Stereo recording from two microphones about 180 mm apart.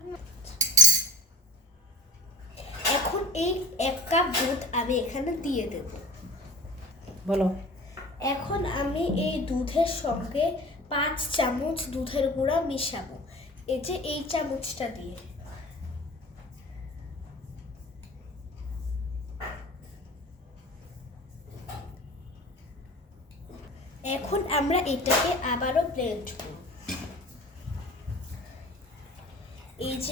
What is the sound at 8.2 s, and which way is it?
A woman's voice, 25° left (ahead or behind).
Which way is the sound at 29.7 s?
30° left (ahead or behind).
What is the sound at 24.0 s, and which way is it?
A woman's voice, 35° left (ahead or behind).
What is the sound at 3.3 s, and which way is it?
A woman's voice, 40° left (ahead or behind).